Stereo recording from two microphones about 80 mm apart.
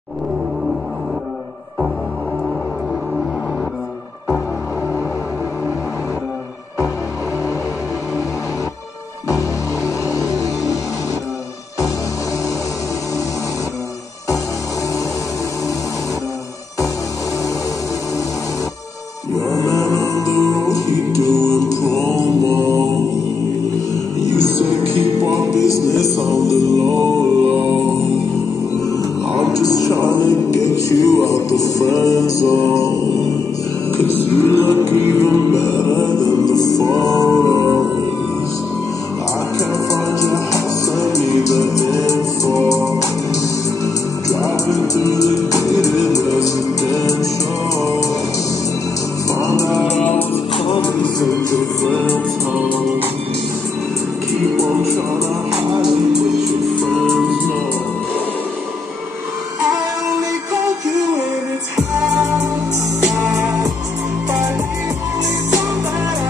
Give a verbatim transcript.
Business on the low, low. I'm just trying to get you out the friend zone, 'cause you look even better than the photos. I can't find your house, send me the info. Driving through the gated residential. Found out I was coming to your friend's home. Keep on trying to hide it, but your friends know. I only call you when it's hot.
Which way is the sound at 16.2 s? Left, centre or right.
Left.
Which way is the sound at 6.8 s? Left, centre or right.
Left.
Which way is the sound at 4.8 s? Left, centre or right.
Left.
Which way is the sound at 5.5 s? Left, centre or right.
Left.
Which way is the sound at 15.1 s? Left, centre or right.
Left.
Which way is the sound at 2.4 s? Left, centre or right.
Centre.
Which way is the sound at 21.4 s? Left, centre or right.
Left.